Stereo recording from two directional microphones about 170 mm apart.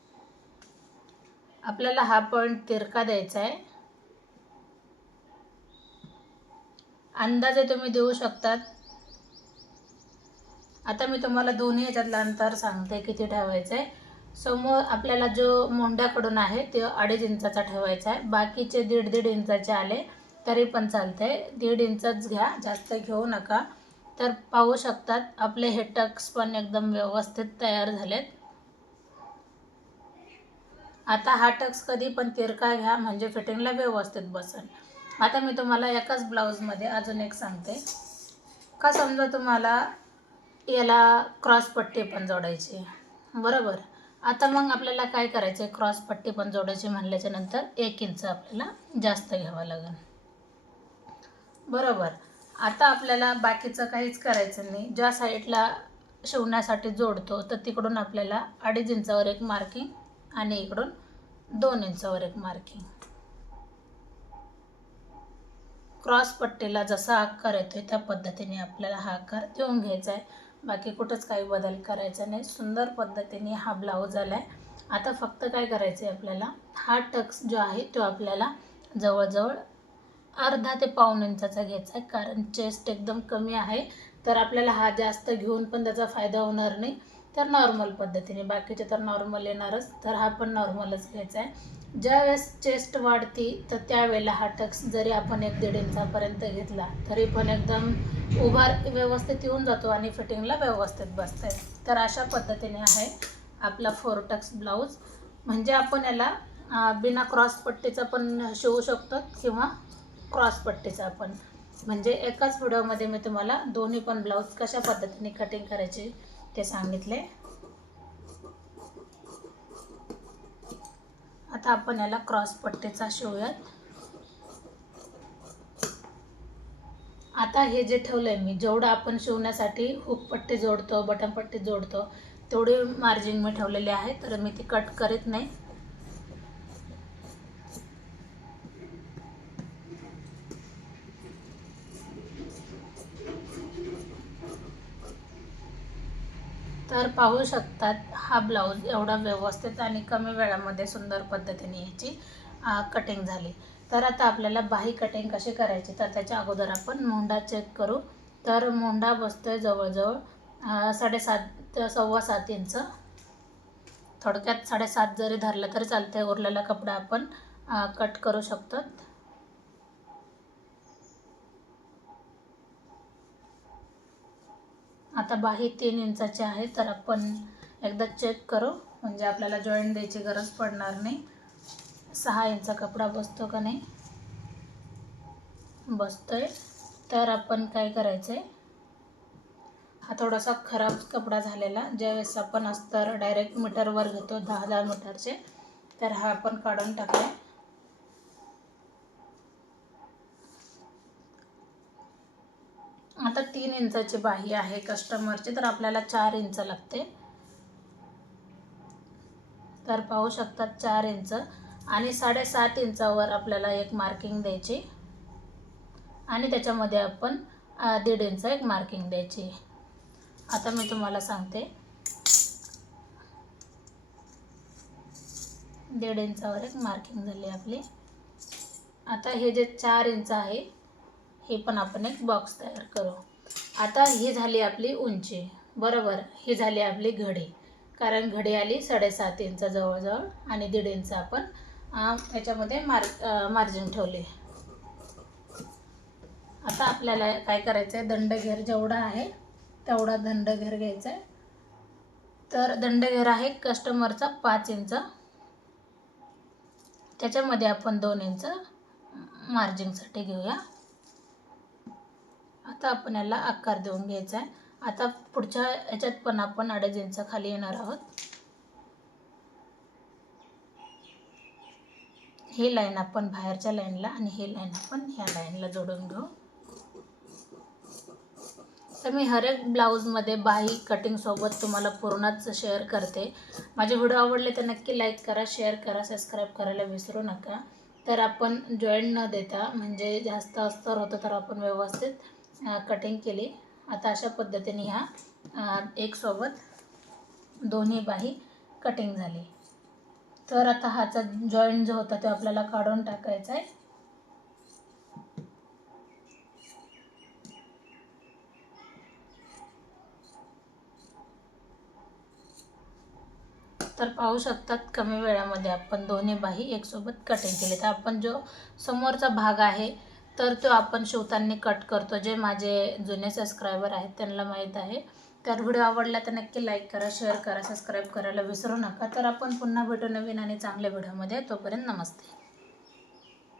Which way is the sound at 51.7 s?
15° right (ahead or behind).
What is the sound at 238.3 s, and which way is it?
A woman's voice, 30° right (ahead or behind).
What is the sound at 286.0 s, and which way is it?
A woman's voice, 30° right (ahead or behind).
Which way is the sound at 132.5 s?
20° right (ahead or behind).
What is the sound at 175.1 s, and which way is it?
A woman's voice, 15° right (ahead or behind).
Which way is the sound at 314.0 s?
10° right (ahead or behind).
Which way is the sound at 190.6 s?
30° right (ahead or behind).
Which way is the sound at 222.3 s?
40° right (ahead or behind).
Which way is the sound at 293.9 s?
30° right (ahead or behind).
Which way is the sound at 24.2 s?
Centre (ahead or behind).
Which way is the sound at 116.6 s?
20° right (ahead or behind).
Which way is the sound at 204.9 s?
10° right (ahead or behind).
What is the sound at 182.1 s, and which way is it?
A woman's voice, 10° right (ahead or behind).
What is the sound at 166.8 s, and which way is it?
A woman's voice, 10° right (ahead or behind).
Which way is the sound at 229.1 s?
20° right (ahead or behind).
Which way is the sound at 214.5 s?
10° right (ahead or behind).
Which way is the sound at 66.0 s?
5° right (ahead or behind).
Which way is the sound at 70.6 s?
20° right (ahead or behind).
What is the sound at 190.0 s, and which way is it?
A woman's voice, 25° right (ahead or behind).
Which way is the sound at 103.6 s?
20° right (ahead or behind).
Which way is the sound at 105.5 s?
20° right (ahead or behind).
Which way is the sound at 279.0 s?
5° right (ahead or behind).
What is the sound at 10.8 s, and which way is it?
A woman's voice, 10° right (ahead or behind).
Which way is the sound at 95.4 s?
30° right (ahead or behind).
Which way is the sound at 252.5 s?
5° left (ahead or behind).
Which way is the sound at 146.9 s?
15° right (ahead or behind).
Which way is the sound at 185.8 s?
15° right (ahead or behind).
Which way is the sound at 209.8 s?
15° right (ahead or behind).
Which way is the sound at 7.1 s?
10° right (ahead or behind).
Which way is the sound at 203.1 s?
15° right (ahead or behind).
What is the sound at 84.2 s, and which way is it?
A woman's voice, 30° right (ahead or behind).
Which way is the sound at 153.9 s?
20° right (ahead or behind).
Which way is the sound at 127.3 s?
25° right (ahead or behind).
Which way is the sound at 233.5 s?
25° right (ahead or behind).